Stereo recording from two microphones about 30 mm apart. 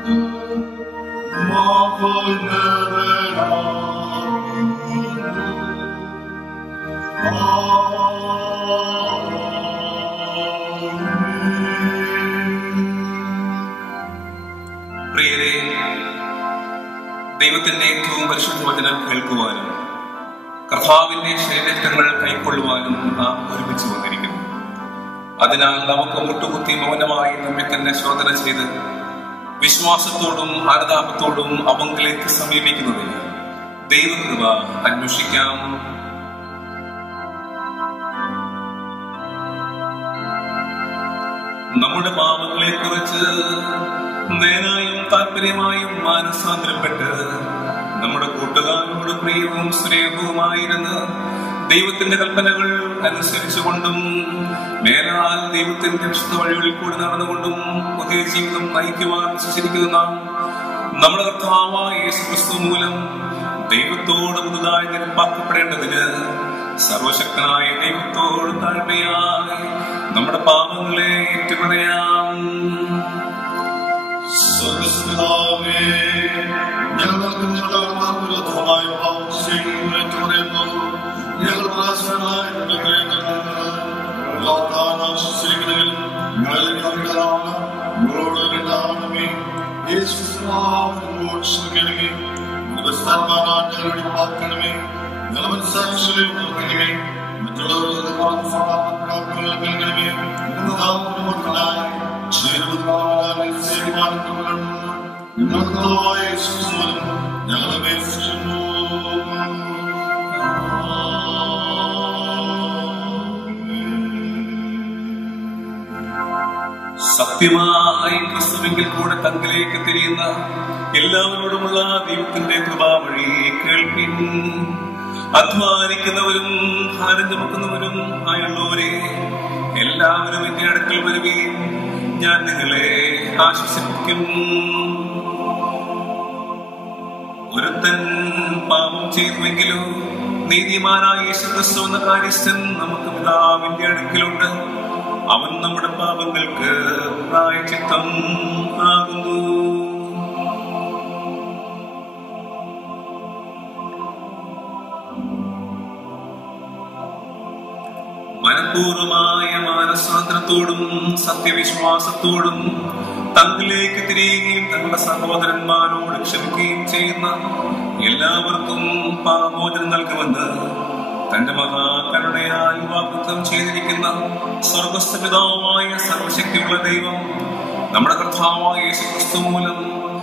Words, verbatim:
പ്രിയരെ, ദൈവത്തിന്റെ ഏറ്റവും പരിശുദ്ധ വചനം കേൾക്കുവാനും കർത്താവിന്റെ ശരീരങ്ങൾ കൈക്കൊള്ളുവാനും നാം ഒരുമിച്ച് വന്നിരിക്കുന്നു. അതിനാൽ നമുക്ക് മുട്ടുകുത്തി മൗനമായി നമ്മെ തന്നെ ശോധന ചെയ്ത് വിശ്വാസത്തോടും ആനന്ദത്തോടും അവങ്കിലേക്ക് സമീപിക്കുന്നതിന് ദൈവകൃപ അന്വേഷിക്കാം. നമ്മുടെ പാപങ്ങളെ കുറിച്ച് നേരായും താല്പര്യമായും മാനസാന്തരപ്പെട്ട് നമ്മുടെ കൂട്ടുകാരോട് പ്രിയവും സ്നേഹവുമായിരുന്ന് ദൈവത്തിന്റെ കൽപ്പനകൾ അനുസരിച്ചുകൊണ്ടും മേലാൽ ദൈവത്തിന്റെ വിശുദ്ധ വഴികളിൽ കൂടി നടന്നുകൊണ്ടും പുതിയ ജീവിതം നയിക്കുവാൻ ശിക്ഷിക്കുന്ന നാം നമ്മുടെ കർത്താവായ യേശുക്രിസ്തു മൂലം ദൈവത്തോട് പുതുതായി നിരപ്പാക്കപ്പെടേണ്ടതിന് സർവശക്തനായ ദൈവത്തോട് താഴ്മയായി നമ്മുടെ പാപങ്ങളെ ഏറ്റുപറയാം. ഞങ്ങൾക്ക് വിരോധമായ പാപം ചെയ്യുന്നു. ഞങ്ങൾ സത്യമായി ക്രിസ്തുവിൽ കൂടെ തങ്കിലേക്ക് തിരിയുന്ന എല്ലാവരോടുമുള്ള ദൈവത്തിന്റെ കൃപ വഴി കേൾപ്പിൻ. അധ്വാനിക്കുന്നവരും ഭാരം ചുമക്കുന്നവരും ആയുള്ളവരെ എല്ലാവരും എന്റെ അടുക്കൽ വരുകയും ഞാൻ നിങ്ങളെ ആശ്വസിപ്പിക്കും. ഒരുത്തൻ പാപം ചെയ്തുവെങ്കിലോ നീതിമാനായ യേശുക്രിസ്തു എന്ന കാര്യസ്ഥൻ നമുക്ക് പിതാവിന്റെ അടുക്കലുണ്ട്. അവൻ നമ്മുടെ പാപങ്ങൾക്ക് പ്രായശ്ചിത്തം ആകുന്നു. മനഃപൂർവമായ മാനസാന്തരത്തോടും സത്യവിശ്വാസത്തോടും തങ്ങളിലേക്ക് തിരിയുകയും തങ്ങളുടെ സഹോദരന്മാരോട് ക്ഷമിക്കുകയും ചെയ്യുന്ന എല്ലാവർക്കും പാപമോചനം നൽകുമെന്ന് തന്റെ മഹാകരുണയാൽ വാഗ്ദത്തം ചെയ്തിരിക്കുന്ന സ്വർഗ്ഗസ്ഥ പിതാവായ സർവശക്തിയുള്ള ദൈവം നമ്മുടെ കർത്താവായ യേശുക്രിസ്തു മൂലം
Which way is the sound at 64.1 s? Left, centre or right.
Centre.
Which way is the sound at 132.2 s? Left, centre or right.
Centre.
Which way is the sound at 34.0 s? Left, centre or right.
Centre.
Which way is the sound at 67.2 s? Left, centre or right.
Centre.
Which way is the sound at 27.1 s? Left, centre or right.
Centre.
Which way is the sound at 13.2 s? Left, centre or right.
Centre.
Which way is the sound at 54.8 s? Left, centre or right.
Centre.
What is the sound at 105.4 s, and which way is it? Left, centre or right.
Music, right.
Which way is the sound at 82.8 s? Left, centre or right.
Centre.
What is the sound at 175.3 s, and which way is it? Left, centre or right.
A man's voice, centre.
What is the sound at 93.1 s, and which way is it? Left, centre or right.
A man's voice, centre.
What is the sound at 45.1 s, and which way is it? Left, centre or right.
Mantra, centre.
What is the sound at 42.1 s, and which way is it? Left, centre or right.
Music, centre.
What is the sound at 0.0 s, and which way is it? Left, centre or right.
Music, centre.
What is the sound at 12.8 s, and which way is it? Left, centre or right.
Music, right.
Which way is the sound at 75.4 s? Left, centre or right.
Centre.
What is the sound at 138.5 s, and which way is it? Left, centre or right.
Mantra, centre.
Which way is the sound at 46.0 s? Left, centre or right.
Centre.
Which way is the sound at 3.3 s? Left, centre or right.
Centre.